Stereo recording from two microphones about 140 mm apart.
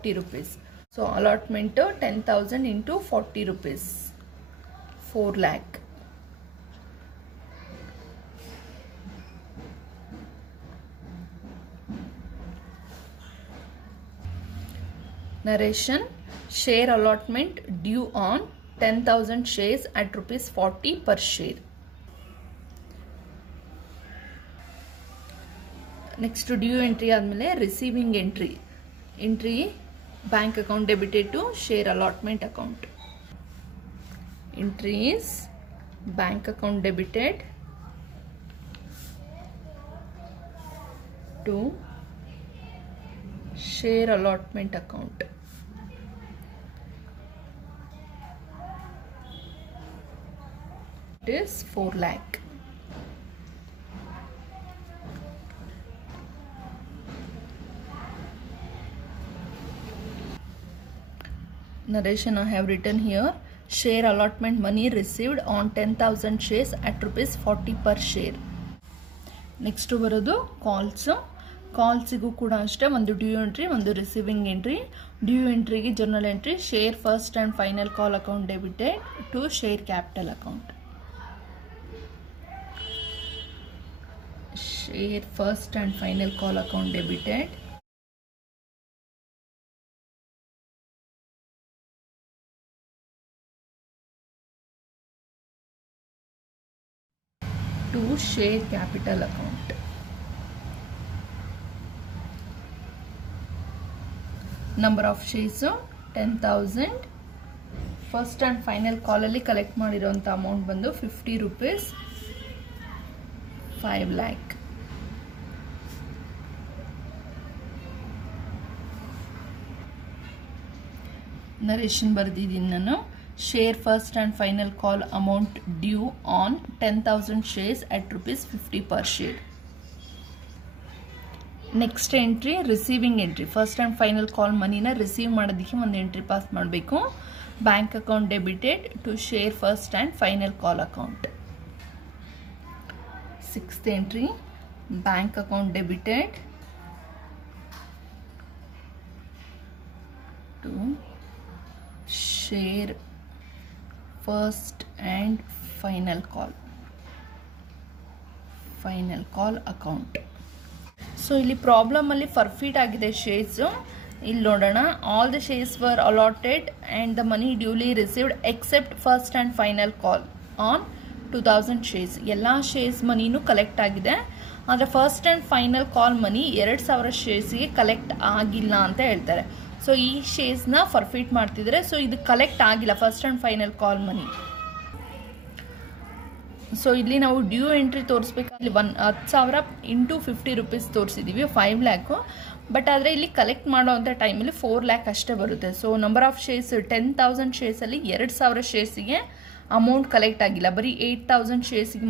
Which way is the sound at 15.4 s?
90° right.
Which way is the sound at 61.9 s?
85° right.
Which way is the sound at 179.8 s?
60° right (ahead or behind).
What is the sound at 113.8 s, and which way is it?
A woman's voice, 75° right (ahead or behind).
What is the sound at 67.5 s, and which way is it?
A woman's voice, 65° right (ahead or behind).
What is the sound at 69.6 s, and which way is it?
A woman's voice, 50° right (ahead or behind).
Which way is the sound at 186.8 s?
70° right (ahead or behind).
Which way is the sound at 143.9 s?
90° right.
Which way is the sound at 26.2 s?
90° right.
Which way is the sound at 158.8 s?
90° right.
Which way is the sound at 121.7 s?
55° right (ahead or behind).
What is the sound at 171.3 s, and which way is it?
A woman's voice, 60° right (ahead or behind).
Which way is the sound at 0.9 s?
90° right.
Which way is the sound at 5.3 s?
90° right.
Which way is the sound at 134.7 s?
50° right (ahead or behind).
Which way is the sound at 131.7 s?
50° right (ahead or behind).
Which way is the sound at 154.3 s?
90° right.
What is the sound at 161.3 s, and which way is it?
A woman's voice, 55° right (ahead or behind).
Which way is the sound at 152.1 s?
90° right.